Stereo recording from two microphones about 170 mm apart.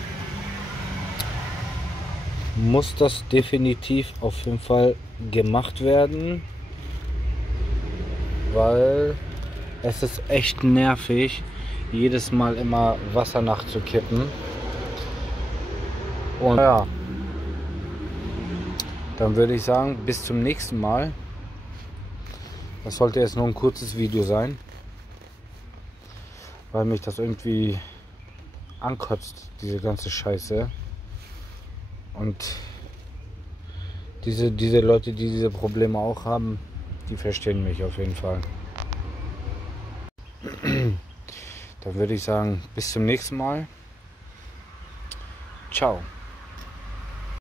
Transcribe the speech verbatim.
muss das definitiv auf jeden Fall gemacht werden, weil es ist echt nervig, jedes Mal immer Wasser nachzukippen. Und ja, dann würde ich sagen, bis zum nächsten Mal. Das sollte jetzt nur ein kurzes Video sein, weil mich das irgendwie ankotzt, diese ganze Scheiße. Und diese, diese Leute, die diese Probleme auch haben, die verstehen mich auf jeden Fall. Dann würde ich sagen, bis zum nächsten Mal. Ciao.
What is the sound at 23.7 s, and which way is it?
Speech, 20° left (ahead or behind).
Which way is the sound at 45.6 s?
10° left (ahead or behind).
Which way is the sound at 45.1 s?
15° left (ahead or behind).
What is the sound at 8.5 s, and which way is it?
Speech, 5° left (ahead or behind).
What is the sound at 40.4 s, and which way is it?
Speech, 25° left (ahead or behind).